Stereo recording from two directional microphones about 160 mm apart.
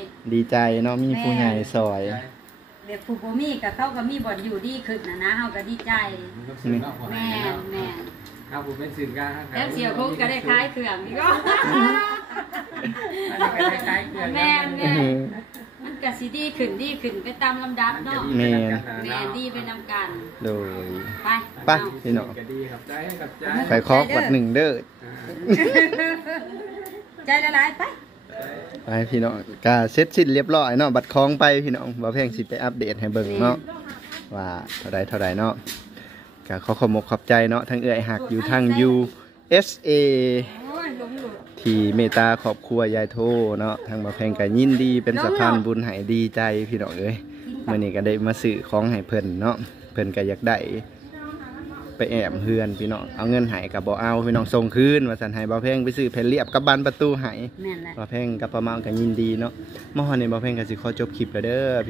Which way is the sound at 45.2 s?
10° right (ahead or behind).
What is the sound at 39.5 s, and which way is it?
Speech, 15° left (ahead or behind).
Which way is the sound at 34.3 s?
25° left (ahead or behind).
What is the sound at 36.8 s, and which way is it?
Speech, 10° left (ahead or behind).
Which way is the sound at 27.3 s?
10° left (ahead or behind).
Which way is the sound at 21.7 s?
20° left (ahead or behind).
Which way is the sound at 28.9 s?
30° left (ahead or behind).